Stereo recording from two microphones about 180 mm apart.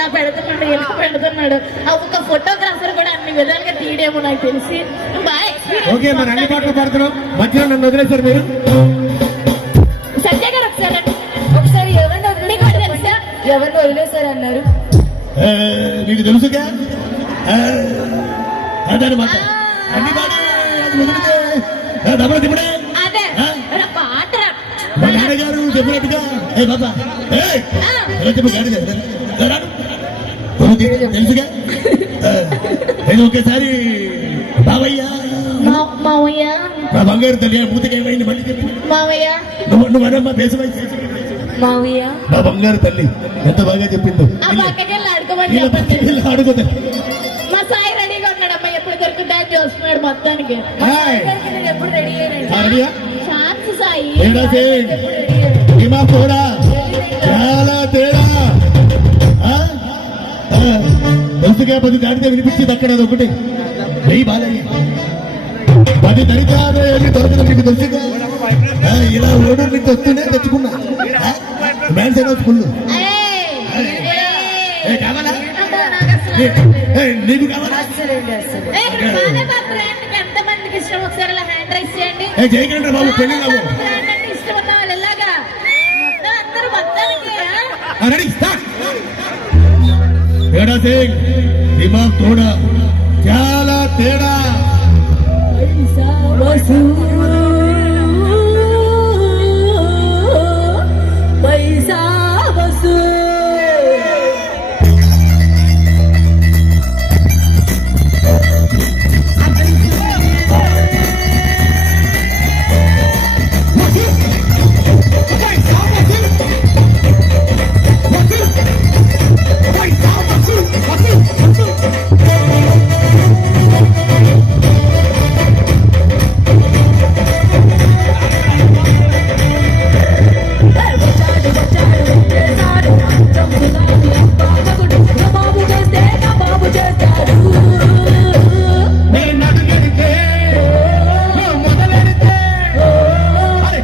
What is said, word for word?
పెడుతున్నాడు ఎలా పెడుతున్నాడు ఒక ఫోటోగ్రాఫర్ కూడా అన్ని విధాలుగా తీయడేమో నాకు తెలిసి ఓకే మరి అన్ని పాటలు పాడుతున్నాం మధ్యలో నన్ను వదిలేశారు మీరు సంజయ్ గారు ఒకసారి ఒకసారి ఎవరిని వదిలే కూడా తెలుసా ఎవరిని వదిలేశారు అన్నారు నీకు తెలుసుగా అదనమాట అన్ని పాట డబ్బులు తిప్పుడే అదే పాట మా నాన్నగారు చెప్పినట్టుగా ఏ బాబా ఏ చెప్పు తెలుసుగా నేను ఒకేసారి బావయ్య మావయ్య మా బంగారు తల్లి పూతకి ఏమైంది మళ్ళీ చెప్పి మావయ్య నువ్వు నువ్వు అనమ్మా దేశమై మావయ్య మా బంగారు తల్లి ఎంత బాగా చెప్పిందో ఆడుకోతే మా సాయి రెడీగా ఉన్నాడమ్మా ఎప్పుడు దొరుకుతా చూస్తున్నాడు మొత్తానికి ఎప్పుడు రెడీ అయ్యాడు సాయి పోరా చాలా తేడా తెలుసుగా పది దాటితే వినిపించింది అక్కడ అది ఒకటి వెయ్యి బాలయ్య పది దరికాదే దొరకదు మీకు తెలుసుగా ఇలా ఓడు మీకు వస్తూనే తెచ్చుకున్నా మ్యాన్స్ అయినా ఫుల్ కావాలా నీకు కావాలా జయకండ్ర బాబు పెళ్లి బాబు తేడా సింగ్ దిమాగ్ తోడా చాలా తేడా పైసా వసూ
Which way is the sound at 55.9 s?
30° left (ahead or behind).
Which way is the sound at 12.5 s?
30° left (ahead or behind).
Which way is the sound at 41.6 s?
25° left (ahead or behind).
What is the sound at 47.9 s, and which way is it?
A woman's voice, 30° left (ahead or behind).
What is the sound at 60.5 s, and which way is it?
A man's voice, 25° left (ahead or behind).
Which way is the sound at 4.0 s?
30° left (ahead or behind).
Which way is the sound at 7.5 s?
30° left (ahead or behind).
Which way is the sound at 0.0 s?
60° left (ahead or behind).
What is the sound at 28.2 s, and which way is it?
A man's voice, 30° left (ahead or behind).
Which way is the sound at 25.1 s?
30° left (ahead or behind).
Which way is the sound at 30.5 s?
30° left (ahead or behind).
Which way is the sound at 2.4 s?
65° left (ahead or behind).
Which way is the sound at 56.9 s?
25° left (ahead or behind).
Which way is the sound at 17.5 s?
35° left (ahead or behind).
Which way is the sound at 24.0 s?
30° left (ahead or behind).